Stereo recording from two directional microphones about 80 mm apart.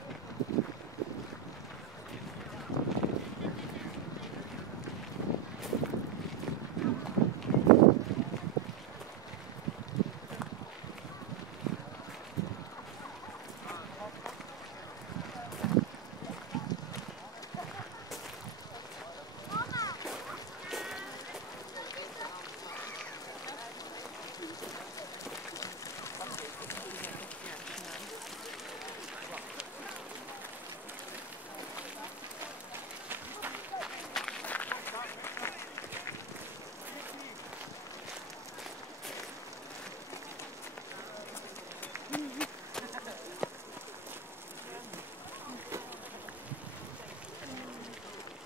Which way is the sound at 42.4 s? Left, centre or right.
Centre.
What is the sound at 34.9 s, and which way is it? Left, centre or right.
Run, left.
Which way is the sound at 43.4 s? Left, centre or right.
Centre.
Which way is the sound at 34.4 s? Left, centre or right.
Left.